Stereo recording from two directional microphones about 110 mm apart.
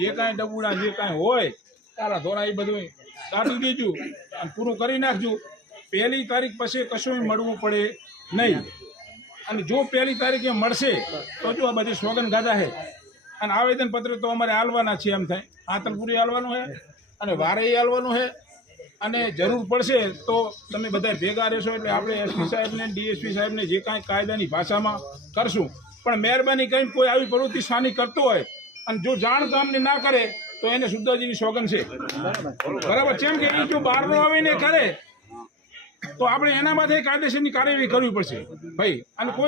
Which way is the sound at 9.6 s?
40° left (ahead or behind).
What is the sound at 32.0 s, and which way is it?
Speech, 25° right (ahead or behind).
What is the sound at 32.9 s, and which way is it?
A man's voice, 30° left (ahead or behind).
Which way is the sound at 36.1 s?
35° left (ahead or behind).